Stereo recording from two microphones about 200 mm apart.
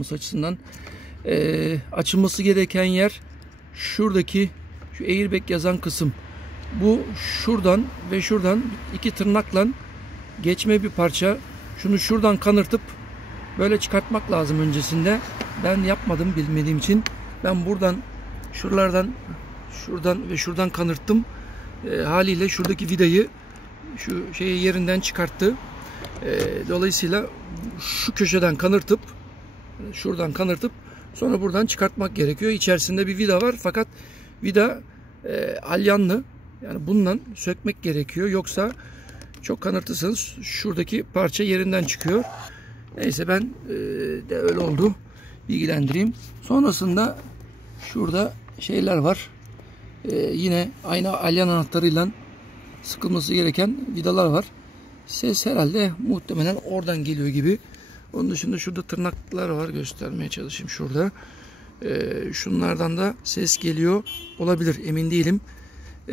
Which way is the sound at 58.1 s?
15° left (ahead or behind).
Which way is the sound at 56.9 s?
40° left (ahead or behind).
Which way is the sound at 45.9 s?
10° left (ahead or behind).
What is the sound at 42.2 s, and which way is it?
Speech, 5° left (ahead or behind).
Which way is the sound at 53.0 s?
5° left (ahead or behind).